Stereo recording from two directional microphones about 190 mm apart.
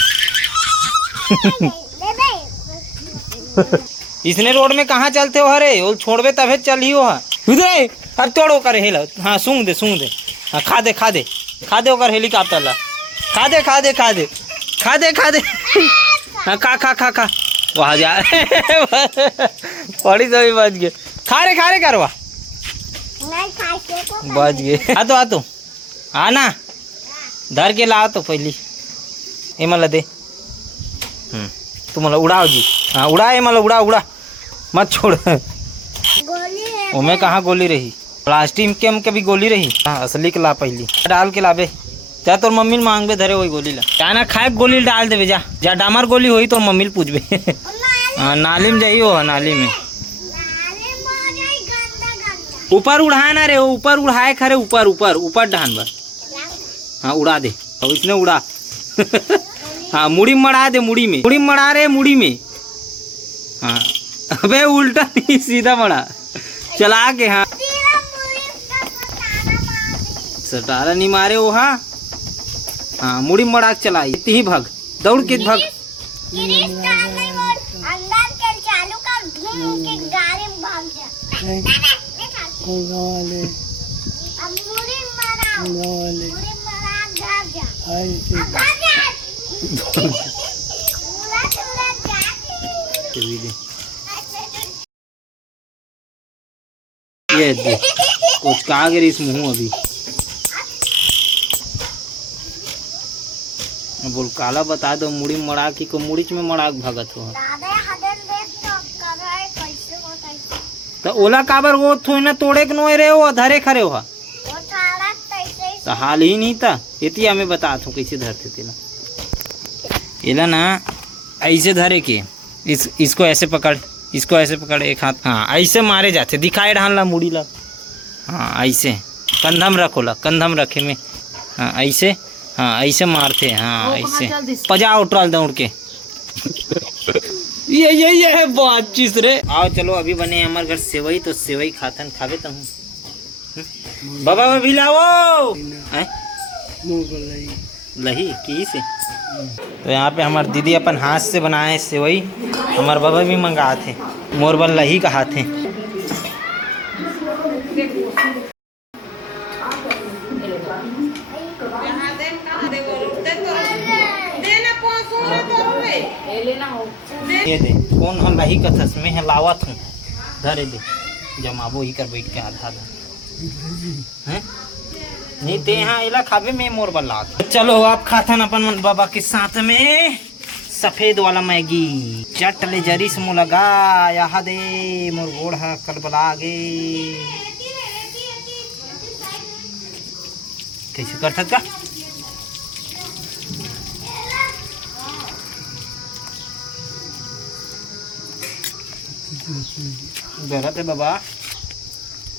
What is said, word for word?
इसने रोड में कहाँ चलते हो हरे वो छोड़बे तबे चल ही हो उधर अब तोड़ो कर हेला हाँ सूंघ दे सूंघ दे हाँ खा दे खा दे खा दे ओकर हेलीकॉप्टर ला खा दे खा दे खा दे खा दे खा दे हाँ खा खा खा खा वहाँ जा पड़ी सभी बच गए खा रे खा रे करवा बच गए आ तो आ तो आना धर के ला तो पहली ये मला दे हम्म तू मला उड़ाओ जी हाँ उड़ा ये मला उड़ा उड़ा मत छोड़ उमें कहाँ गोली रही प्लास्टिक के में कभी गोली रही हाँ असली के ला पहली डाल के लाबे जा तोर मम्मी मांग बे धरे वही गोली ला जाना खाए गोली डाल देवे जा जा डामर गोली हुई तो मम्मी पूछबे हाँ नाली में जाइए हो नाली में ऊपर उड़ाए ना रे ऊपर उड़ाए खरे ऊपर ऊपर ऊपर डान बर हाँ उड़ा दे तो इसने उड़ा हाँ मुड़ी मड़ा दे मुड़ी में मुड़ी मड़ा रहे मुड़ी में हाँ अबे उल्टा नहीं सीधा मड़ा चला के हाँ सटारा नहीं मारे वो हाँ हाँ मुड़ी मड़ा चलाई ही भग दौड़ के भग ये दे कुछ कहा गिरी इस मुँह अभी बोल काला बता दो मुड़ी मड़ा की को मुड़ीच में मड़ा भगत हो तो ओला काबर वो थोड़ी ना तोड़े के नोए रे हो धरे खरे हो तो हाल ही नहीं था इतनी हमें बता थो कैसे धरते तेला एला ना ऐसे धरे के इस इसको ऐसे पकड़ इसको ऐसे पकड़ एक हाथ हाँ ऐसे मारे जाते दिखाए ढाल ला मुड़ी ला हाँ ऐसे कंधम रखो ला कंधम रखे में हाँ ऐसे हाँ ऐसे मारते हाँ ऐसे पजाओ ट्रल दौड़ के ये ये ये है बहुत चीज रे आओ चलो अभी बने हमारे घर सेवई तो सेवई खातन खावे तो हूँ बाबा में भी लाओ लही की से तो यहाँ पे हमारे दीदी अपन हाथ से बनाए सेवई हमारे बाबा भी मंगा थे मोरबल लही कहा थे ये दे कौन हम लही कथस में है लावा थू धरे दे जमाबो ही कर बैठ के आधा आधा हैं नहीं ते यहाँ इला खाबे में मोर बल्ला चलो आप खाथन अपन बाबा के साथ में सफेद वाला मैगी चटले जरी से मुँह लगा यहाँ दे मोर गोढ़ा कलबला गे कैसे कर सकता बेरा थे बाबा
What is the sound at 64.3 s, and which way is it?
Speech, 5° left (ahead or behind).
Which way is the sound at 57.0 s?
Centre (ahead or behind).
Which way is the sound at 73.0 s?
10° left (ahead or behind).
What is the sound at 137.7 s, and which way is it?
A man's voice, 35° right (ahead or behind).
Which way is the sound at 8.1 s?
15° left (ahead or behind).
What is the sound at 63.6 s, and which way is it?
Cricket, 5° left (ahead or behind).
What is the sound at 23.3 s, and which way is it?
A child's voice, 10° left (ahead or behind).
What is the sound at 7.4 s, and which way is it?
Speech, 30° left (ahead or behind).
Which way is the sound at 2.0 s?
5° left (ahead or behind).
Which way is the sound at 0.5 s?
5° left (ahead or behind).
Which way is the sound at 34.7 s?
5° left (ahead or behind).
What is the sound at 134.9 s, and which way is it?
Speech, 10° right (ahead or behind).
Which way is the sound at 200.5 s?
10° left (ahead or behind).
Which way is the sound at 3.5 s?
15° left (ahead or behind).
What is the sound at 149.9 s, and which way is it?
Speech, centre (ahead or behind).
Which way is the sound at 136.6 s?
25° right (ahead or behind).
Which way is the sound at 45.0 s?
10° left (ahead or behind).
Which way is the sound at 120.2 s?
5° left (ahead or behind).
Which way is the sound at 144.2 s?
10° left (ahead or behind).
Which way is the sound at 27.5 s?
Centre (ahead or behind).